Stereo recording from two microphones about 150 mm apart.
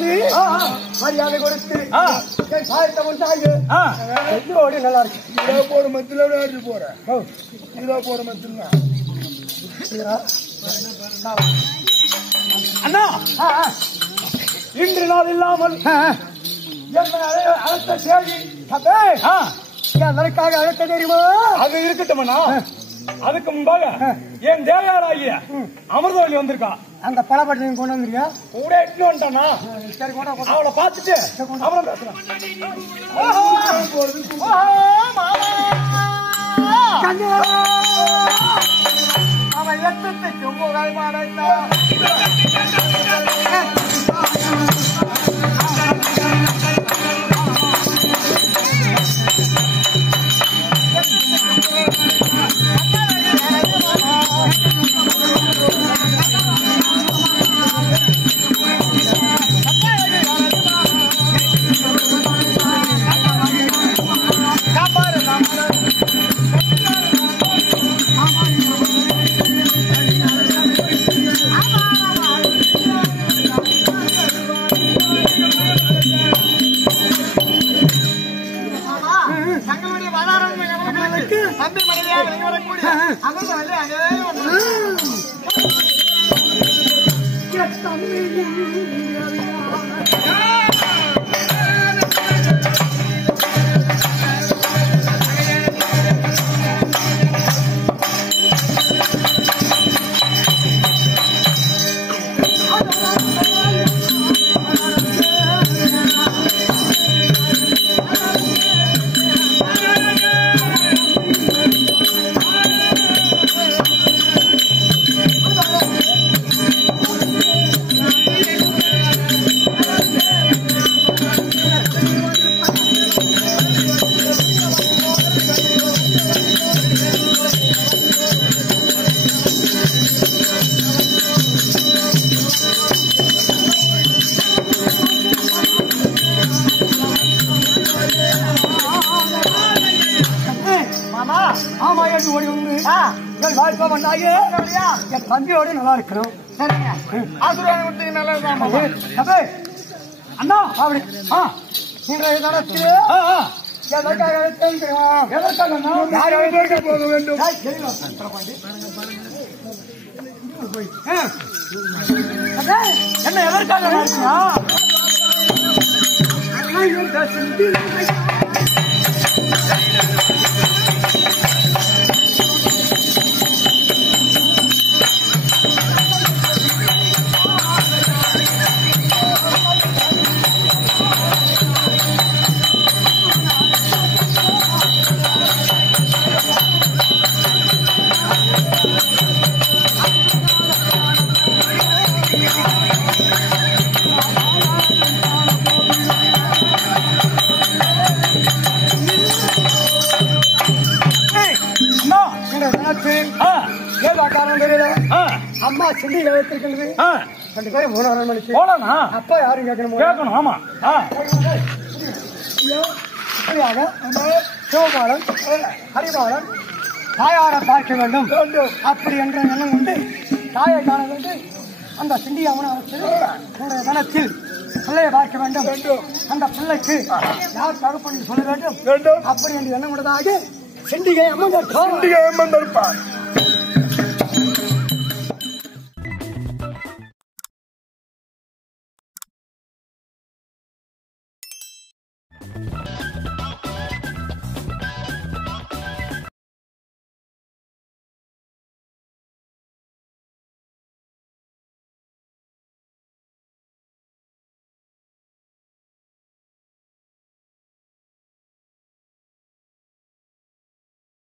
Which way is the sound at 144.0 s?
25° left (ahead or behind).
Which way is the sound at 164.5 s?
10° left (ahead or behind).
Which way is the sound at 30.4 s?
90° left.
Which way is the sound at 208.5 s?
15° left (ahead or behind).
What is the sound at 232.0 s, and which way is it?
Speech, centre (ahead or behind).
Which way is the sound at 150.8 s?
20° left (ahead or behind).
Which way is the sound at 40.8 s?
5° right (ahead or behind).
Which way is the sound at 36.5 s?
5° right (ahead or behind).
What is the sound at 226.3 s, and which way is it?
Speech, 5° right (ahead or behind).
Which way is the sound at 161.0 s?
15° left (ahead or behind).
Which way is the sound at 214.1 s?
50° left (ahead or behind).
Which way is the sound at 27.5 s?
5° left (ahead or behind).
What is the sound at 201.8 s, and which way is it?
Music, centre (ahead or behind).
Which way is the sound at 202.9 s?
20° left (ahead or behind).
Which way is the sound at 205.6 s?
70° left (ahead or behind).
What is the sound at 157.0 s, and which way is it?
Speech, 15° left (ahead or behind).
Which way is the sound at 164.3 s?
10° right (ahead or behind).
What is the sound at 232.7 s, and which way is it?
Speech, 10° left (ahead or behind).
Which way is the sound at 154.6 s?
85° left.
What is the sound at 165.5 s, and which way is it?
Music, centre (ahead or behind).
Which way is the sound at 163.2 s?
20° right (ahead or behind).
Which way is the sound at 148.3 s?
15° left (ahead or behind).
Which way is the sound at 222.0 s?
20° right (ahead or behind).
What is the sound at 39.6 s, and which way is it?
Speech, 10° right (ahead or behind).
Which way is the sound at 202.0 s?
25° right (ahead or behind).